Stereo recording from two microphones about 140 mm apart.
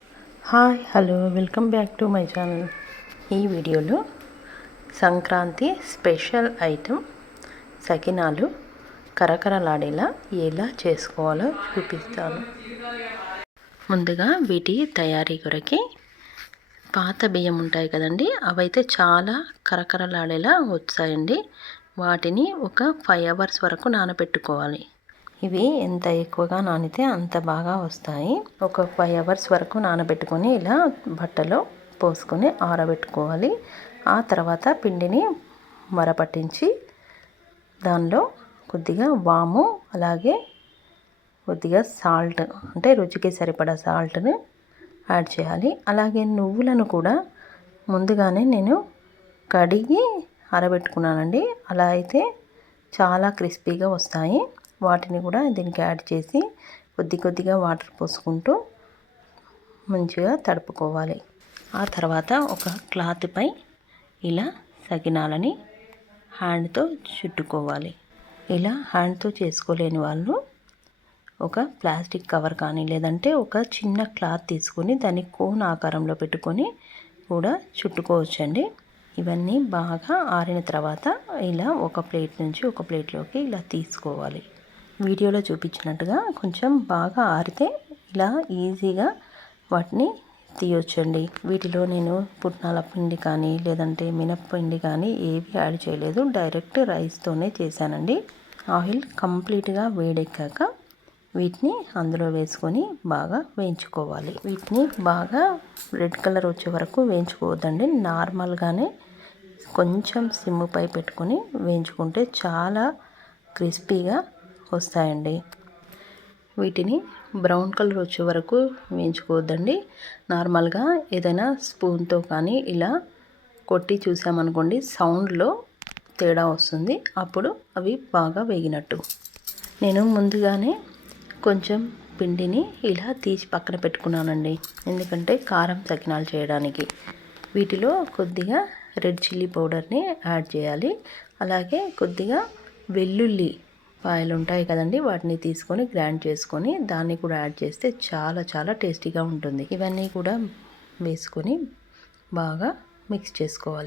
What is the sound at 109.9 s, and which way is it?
Speech, 15° left (ahead or behind).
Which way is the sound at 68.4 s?
20° left (ahead or behind).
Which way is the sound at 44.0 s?
15° left (ahead or behind).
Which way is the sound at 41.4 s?
15° left (ahead or behind).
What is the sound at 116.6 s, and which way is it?
Speech, 15° left (ahead or behind).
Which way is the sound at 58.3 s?
25° left (ahead or behind).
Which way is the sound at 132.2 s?
15° left (ahead or behind).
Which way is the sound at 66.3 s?
10° left (ahead or behind).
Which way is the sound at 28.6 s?
20° left (ahead or behind).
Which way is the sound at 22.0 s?
25° left (ahead or behind).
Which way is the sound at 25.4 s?
10° left (ahead or behind).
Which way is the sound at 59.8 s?
15° left (ahead or behind).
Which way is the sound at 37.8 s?
20° left (ahead or behind).